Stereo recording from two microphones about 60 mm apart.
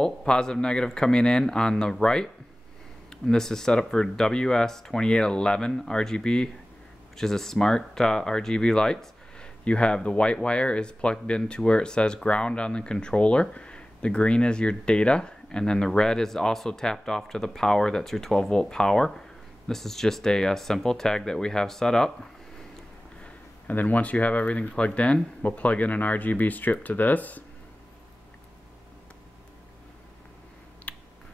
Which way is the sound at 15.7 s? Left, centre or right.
Centre.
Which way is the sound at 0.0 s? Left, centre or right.
Centre.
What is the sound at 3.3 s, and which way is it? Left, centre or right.
Speech, centre.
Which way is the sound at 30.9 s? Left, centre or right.
Left.